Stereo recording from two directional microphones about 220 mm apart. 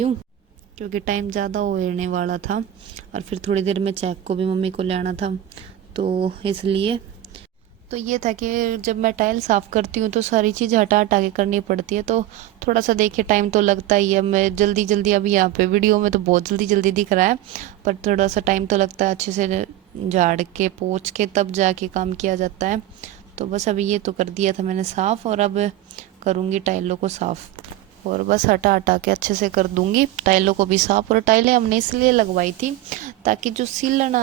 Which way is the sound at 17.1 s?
35° right (ahead or behind).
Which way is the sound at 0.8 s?
35° right (ahead or behind).